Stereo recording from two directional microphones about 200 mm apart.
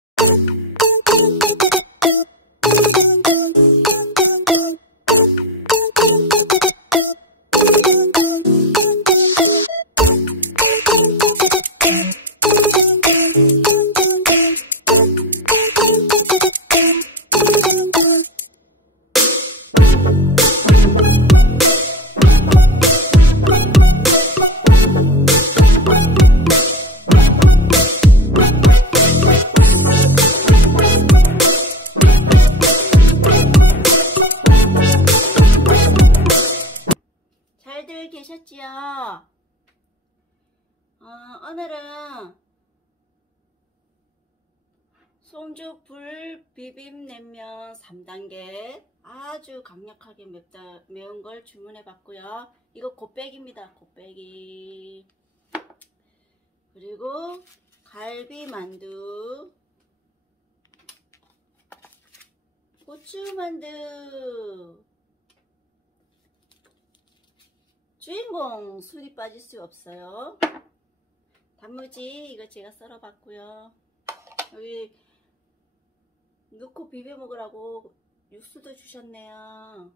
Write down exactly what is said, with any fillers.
잘들 계셨지요? 어, 오늘은 송주 불 비빔냉면 삼 단계 아주 강력하게 맵다, 매운 걸 주문해 봤고요. 이거 곱빼기입니다. 곱빼기. 그리고 갈비만두, 고추만두. 주인공 술이 빠질 수 없어요. 단무지 이거 제가 썰어 봤고요. 여기 넣고 비벼 먹으라고 육수도 주셨네요.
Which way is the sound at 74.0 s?
15° right (ahead or behind).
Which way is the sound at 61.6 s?
10° left (ahead or behind).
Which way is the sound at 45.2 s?
5° left (ahead or behind).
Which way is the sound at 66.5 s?
25° left (ahead or behind).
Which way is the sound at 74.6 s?
5° left (ahead or behind).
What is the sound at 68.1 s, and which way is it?
A woman's voice, 10° left (ahead or behind).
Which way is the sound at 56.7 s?
5° left (ahead or behind).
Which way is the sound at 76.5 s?
10° left (ahead or behind).